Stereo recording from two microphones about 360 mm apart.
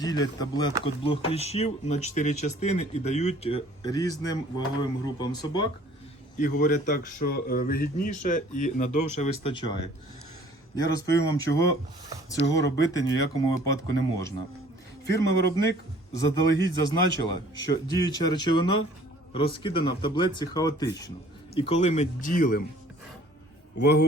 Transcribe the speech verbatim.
Ділять таблетку від блох кліщів на чотири частини і дають різним ваговим групам собак. І говорять так, що вигідніше і надовше вистачає. Я розповім вам, чого цього робити ні в якому випадку не можна. Фірма-виробник заздалегідь зазначила, що діюча речовина розкидана в таблетці хаотично. І коли ми ділимо вагу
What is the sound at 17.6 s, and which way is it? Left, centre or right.
Speech, centre.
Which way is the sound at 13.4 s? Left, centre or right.
Left.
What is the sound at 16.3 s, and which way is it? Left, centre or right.
A man's voice, left.